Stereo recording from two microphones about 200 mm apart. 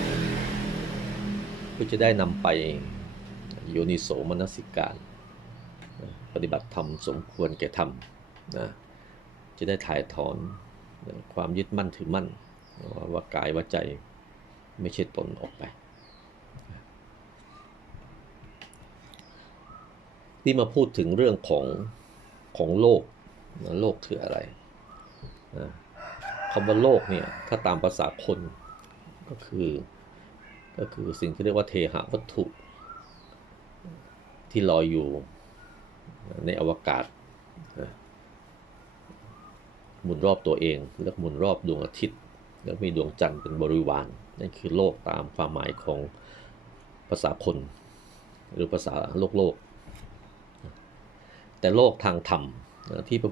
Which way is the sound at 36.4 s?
30° right (ahead or behind).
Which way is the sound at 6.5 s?
30° right (ahead or behind).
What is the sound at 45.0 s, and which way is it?
Speech, 40° right (ahead or behind).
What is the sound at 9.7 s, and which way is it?
Speech, 45° right (ahead or behind).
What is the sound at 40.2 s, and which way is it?
Speech, 30° right (ahead or behind).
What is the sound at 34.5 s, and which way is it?
Speech, 25° right (ahead or behind).